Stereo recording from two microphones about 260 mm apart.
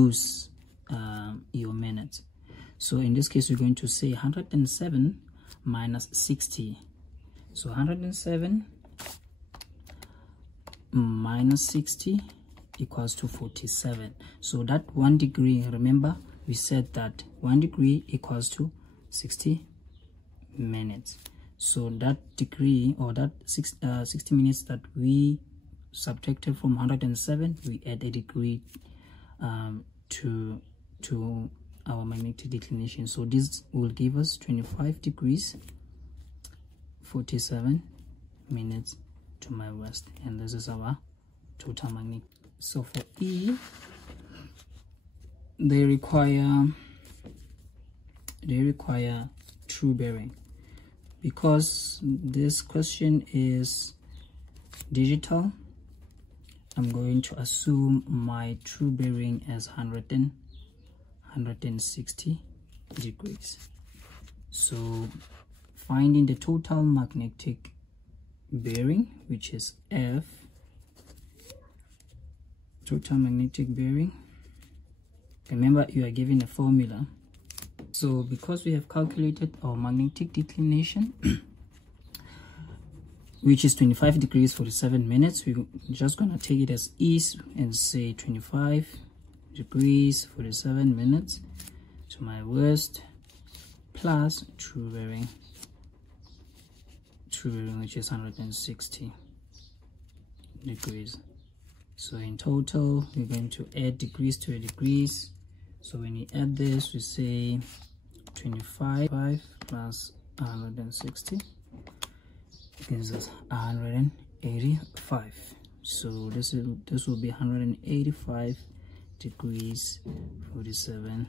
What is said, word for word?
lose um, your minutes. So in this case, we're going to say one hundred seven minus sixty. So one hundred seven minus sixty equals to forty-seven. So that one degree, remember we said that one degree equals to sixty minutes. So that degree, or that six, uh, sixty minutes that we subtracted from one hundred seven, we add a degree um, to to our magnetic declination. So this will give us twenty-five degrees, forty-seven minutes to my west, and this is our total magnetic. So for E, they require they require true bearing, because this question is digital. I'm going to assume my true bearing as one hundred and one hundred sixty degrees. So finding the total magnetic bearing, which is F, total magnetic bearing. Remember, you are given a formula. So because we have calculated our magnetic declination, which is twenty-five degrees, forty-seven minutes, we're just gonna take it as is and say twenty-five degrees, forty-seven minutes to my west, plus true bearing, true bearing, which is one hundred sixty degrees. So in total, we're going to add degrees to a degrees. So when you add this, we say twenty-five plus one hundred sixty gives us one hundred eighty-five. So this is this will be one hundred eighty-five degrees, forty-seven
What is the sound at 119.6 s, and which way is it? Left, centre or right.
Speech, centre.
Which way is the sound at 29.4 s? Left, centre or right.
Left.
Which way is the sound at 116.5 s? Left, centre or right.
Left.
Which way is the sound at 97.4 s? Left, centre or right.
Centre.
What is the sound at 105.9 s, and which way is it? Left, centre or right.
Speech, centre.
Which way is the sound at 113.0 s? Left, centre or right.
Centre.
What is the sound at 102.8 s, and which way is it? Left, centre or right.
Speech, left.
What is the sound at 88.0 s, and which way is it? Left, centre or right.
Speech, left.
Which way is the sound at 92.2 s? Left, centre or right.
Left.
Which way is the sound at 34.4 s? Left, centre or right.
Left.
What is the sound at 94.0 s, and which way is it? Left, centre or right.
Speech, left.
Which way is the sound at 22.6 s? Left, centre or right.
Left.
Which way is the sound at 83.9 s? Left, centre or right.
Left.